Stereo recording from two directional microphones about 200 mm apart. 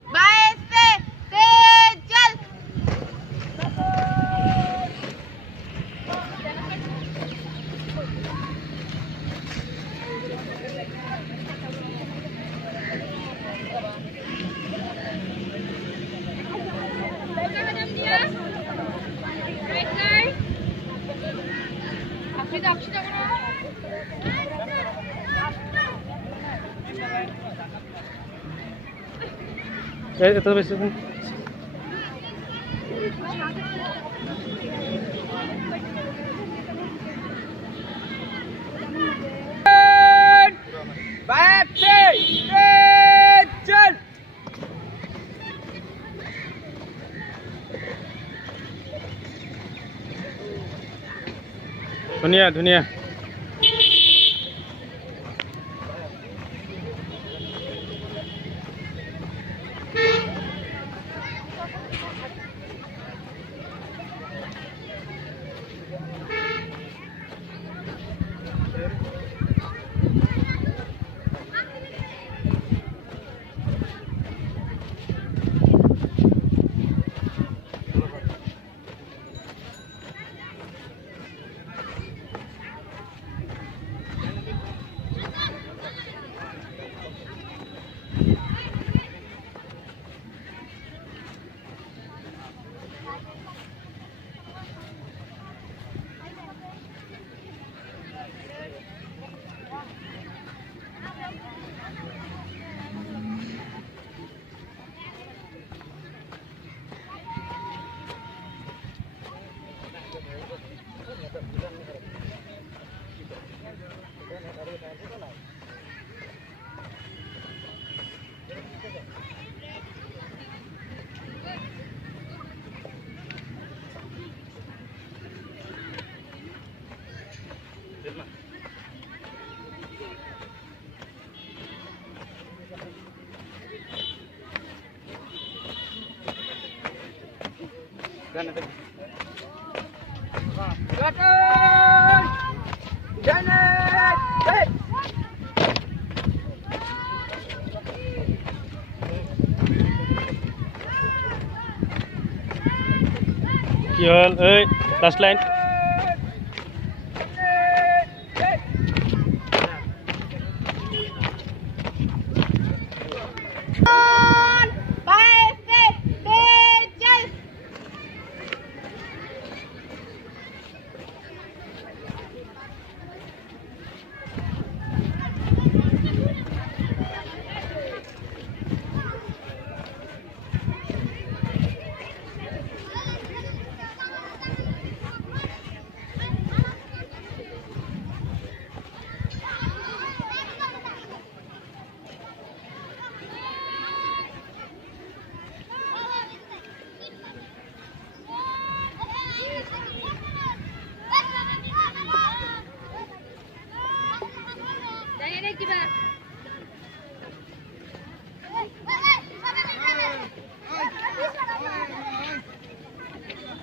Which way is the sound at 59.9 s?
55° left (ahead or behind).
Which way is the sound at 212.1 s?
50° right (ahead or behind).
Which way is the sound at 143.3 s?
15° right (ahead or behind).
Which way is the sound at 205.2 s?
45° left (ahead or behind).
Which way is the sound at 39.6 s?
10° right (ahead or behind).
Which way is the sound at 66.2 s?
55° left (ahead or behind).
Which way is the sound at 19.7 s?
50° left (ahead or behind).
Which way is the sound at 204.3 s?
20° right (ahead or behind).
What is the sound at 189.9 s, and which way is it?
Children playing, 20° right (ahead or behind).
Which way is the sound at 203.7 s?
35° right (ahead or behind).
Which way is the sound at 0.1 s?
Centre (ahead or behind).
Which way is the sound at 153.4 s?
35° left (ahead or behind).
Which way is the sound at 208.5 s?
15° right (ahead or behind).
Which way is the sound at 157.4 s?
50° right (ahead or behind).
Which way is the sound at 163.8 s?
10° right (ahead or behind).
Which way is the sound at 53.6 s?
35° left (ahead or behind).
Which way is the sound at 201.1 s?
20° right (ahead or behind).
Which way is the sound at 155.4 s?
40° right (ahead or behind).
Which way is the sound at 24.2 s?
55° right (ahead or behind).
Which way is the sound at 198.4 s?
30° right (ahead or behind).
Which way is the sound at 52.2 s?
Centre (ahead or behind).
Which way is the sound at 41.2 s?
10° right (ahead or behind).